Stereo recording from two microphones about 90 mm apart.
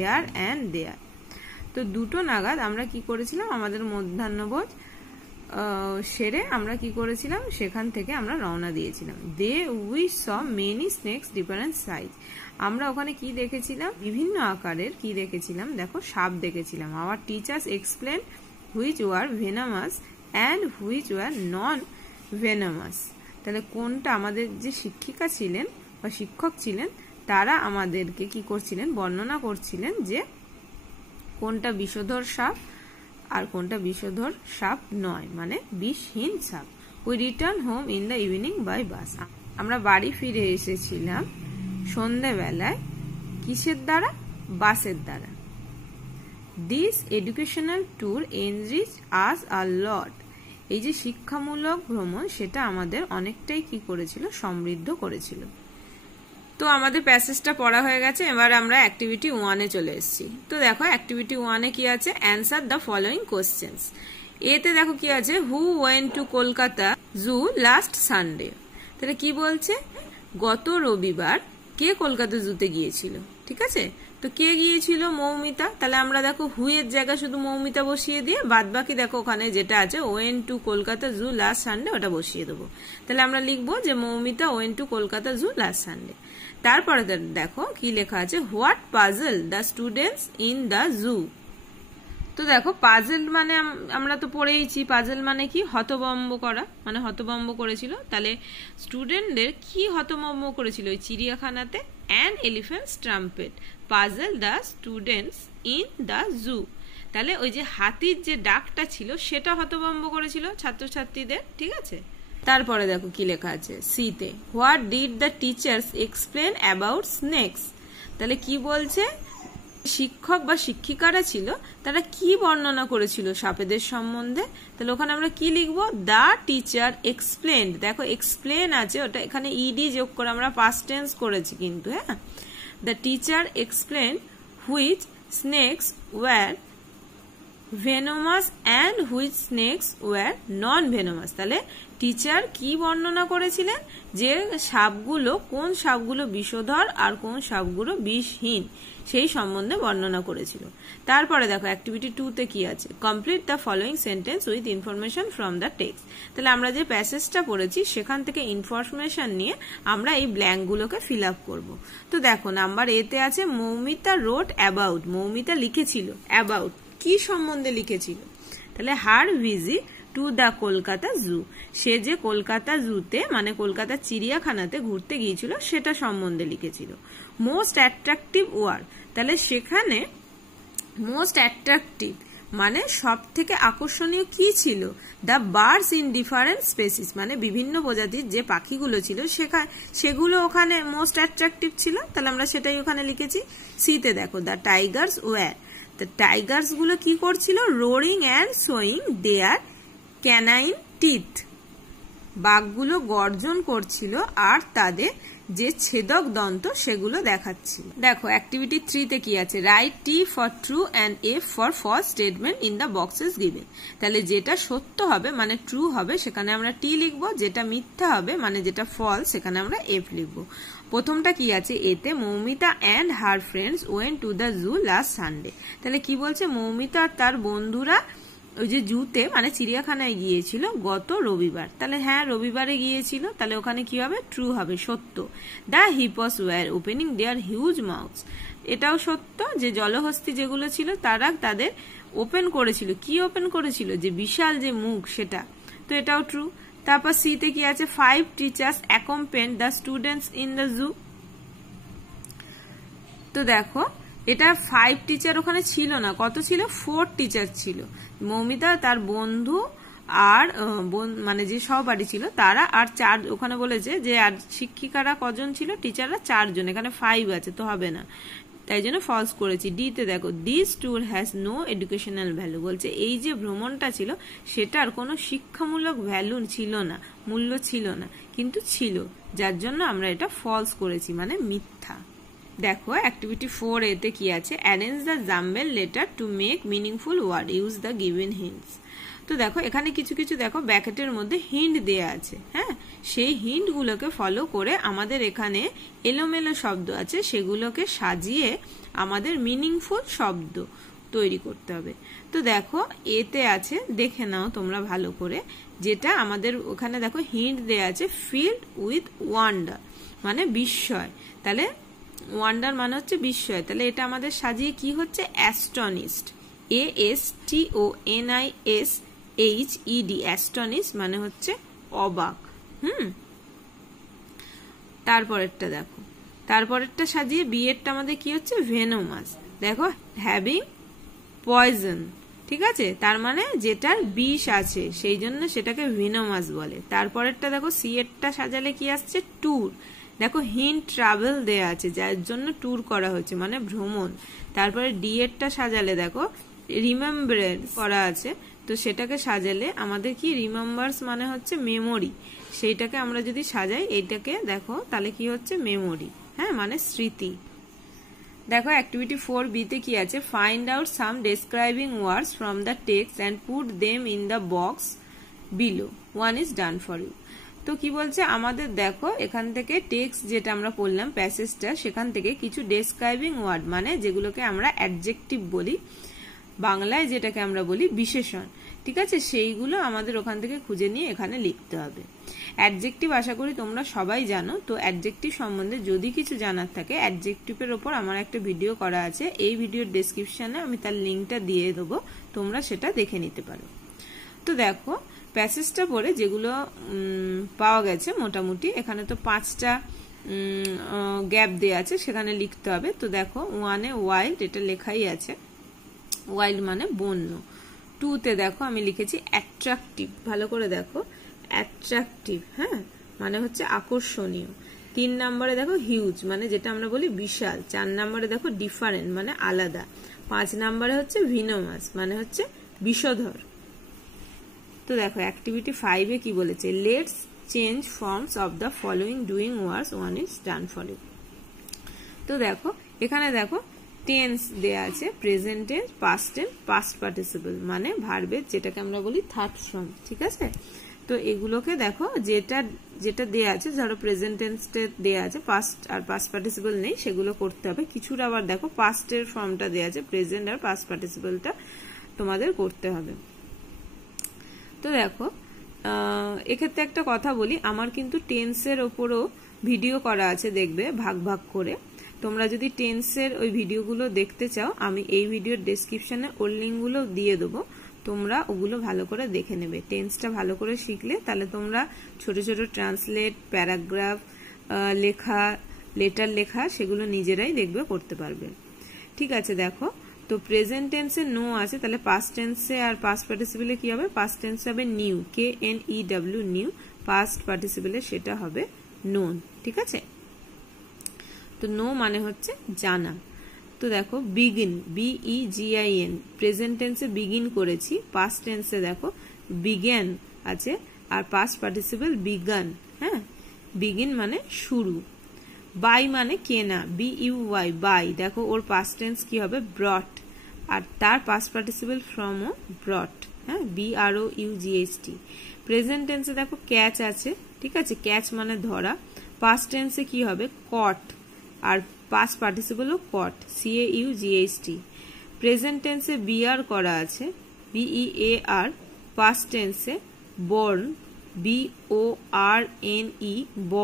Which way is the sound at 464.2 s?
25° left (ahead or behind).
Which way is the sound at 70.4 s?
40° left (ahead or behind).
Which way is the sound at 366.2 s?
40° left (ahead or behind).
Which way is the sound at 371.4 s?
40° left (ahead or behind).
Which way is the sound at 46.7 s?
25° left (ahead or behind).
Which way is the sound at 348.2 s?
35° left (ahead or behind).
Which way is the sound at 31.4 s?
20° left (ahead or behind).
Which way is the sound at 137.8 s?
25° left (ahead or behind).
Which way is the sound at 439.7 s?
40° left (ahead or behind).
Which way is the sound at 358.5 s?
30° left (ahead or behind).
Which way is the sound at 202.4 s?
35° left (ahead or behind).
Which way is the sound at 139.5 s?
25° left (ahead or behind).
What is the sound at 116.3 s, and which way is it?
A woman's voice, 35° left (ahead or behind).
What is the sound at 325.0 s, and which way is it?
A woman's voice, 35° left (ahead or behind).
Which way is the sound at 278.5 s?
25° left (ahead or behind).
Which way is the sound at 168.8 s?
20° left (ahead or behind).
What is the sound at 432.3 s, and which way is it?
A woman's voice, 25° left (ahead or behind).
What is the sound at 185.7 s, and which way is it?
A woman's voice, 35° left (ahead or behind).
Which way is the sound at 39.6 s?
25° left (ahead or behind).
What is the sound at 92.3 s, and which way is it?
Speech, 40° left (ahead or behind).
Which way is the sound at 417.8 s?
35° left (ahead or behind).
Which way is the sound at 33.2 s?
30° left (ahead or behind).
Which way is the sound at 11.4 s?
15° left (ahead or behind).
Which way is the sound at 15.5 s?
15° left (ahead or behind).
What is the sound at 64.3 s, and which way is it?
A woman's voice, 40° left (ahead or behind).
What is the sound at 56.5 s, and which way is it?
A woman's voice, 35° left (ahead or behind).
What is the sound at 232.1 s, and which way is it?
Speech, 25° left (ahead or behind).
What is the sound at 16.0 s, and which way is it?
A woman's voice, 30° left (ahead or behind).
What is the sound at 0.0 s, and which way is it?
A woman's voice, 25° left (ahead or behind).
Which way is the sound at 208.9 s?
40° left (ahead or behind).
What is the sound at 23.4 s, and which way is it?
A woman's voice, 25° left (ahead or behind).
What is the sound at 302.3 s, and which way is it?
Speech, 35° left (ahead or behind).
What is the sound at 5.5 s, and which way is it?
A woman's voice, 25° left (ahead or behind).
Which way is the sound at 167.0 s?
40° left (ahead or behind).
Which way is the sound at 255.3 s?
35° left (ahead or behind).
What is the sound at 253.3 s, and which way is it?
A woman's voice, 30° left (ahead or behind).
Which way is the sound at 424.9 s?
25° left (ahead or behind).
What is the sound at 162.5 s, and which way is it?
A woman's voice, 30° left (ahead or behind).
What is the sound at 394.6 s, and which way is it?
A woman's voice, 40° left (ahead or behind).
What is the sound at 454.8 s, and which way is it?
A woman's voice, 25° left (ahead or behind).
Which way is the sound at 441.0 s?
35° left (ahead or behind).